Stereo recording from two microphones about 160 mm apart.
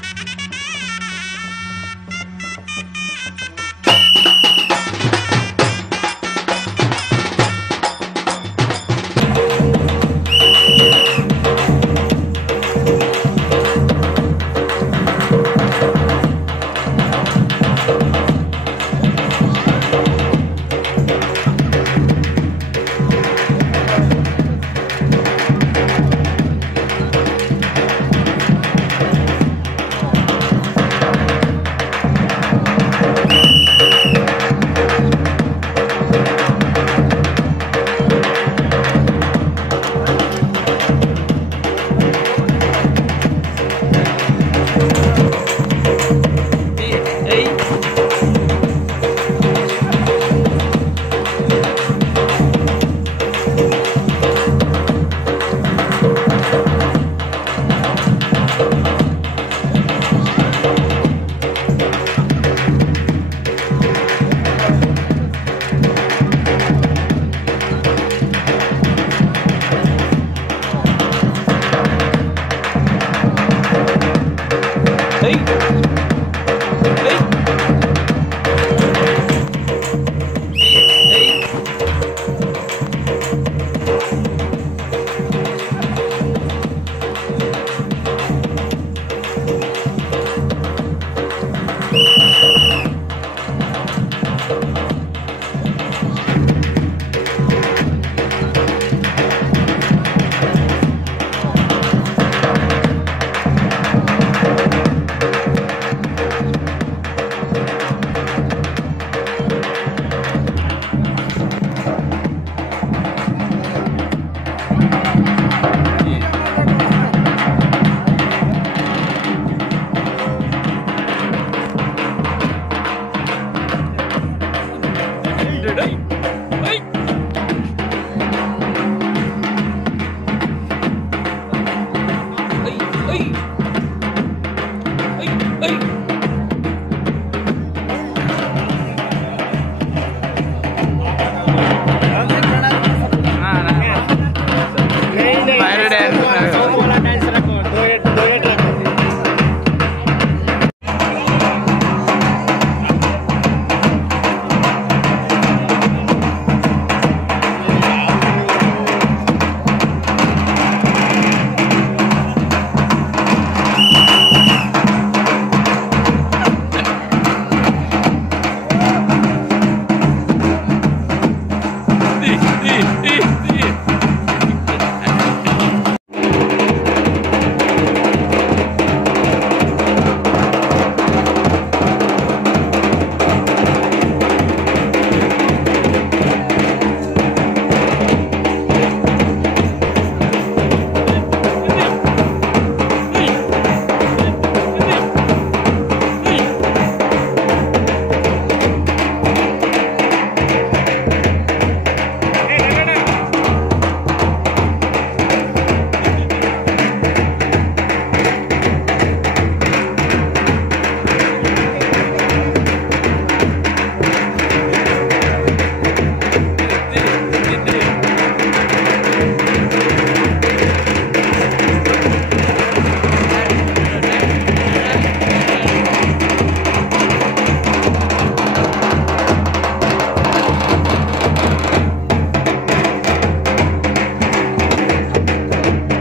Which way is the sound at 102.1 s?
5° right (ahead or behind).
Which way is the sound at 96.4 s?
65° right (ahead or behind).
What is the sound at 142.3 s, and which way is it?
Music, 40° right (ahead or behind).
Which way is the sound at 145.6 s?
10° right (ahead or behind).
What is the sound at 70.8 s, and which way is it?
Music, 30° right (ahead or behind).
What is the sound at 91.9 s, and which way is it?
Music, centre (ahead or behind).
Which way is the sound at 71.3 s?
5° right (ahead or behind).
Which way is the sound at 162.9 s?
25° right (ahead or behind).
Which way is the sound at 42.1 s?
60° right (ahead or behind).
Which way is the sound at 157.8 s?
10° right (ahead or behind).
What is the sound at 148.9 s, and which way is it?
Music, 20° right (ahead or behind).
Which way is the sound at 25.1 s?
65° right (ahead or behind).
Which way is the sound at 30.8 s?
Centre (ahead or behind).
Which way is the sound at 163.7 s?
Centre (ahead or behind).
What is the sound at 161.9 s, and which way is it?
Music, 5° right (ahead or behind).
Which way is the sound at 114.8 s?
30° right (ahead or behind).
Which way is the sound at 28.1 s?
60° right (ahead or behind).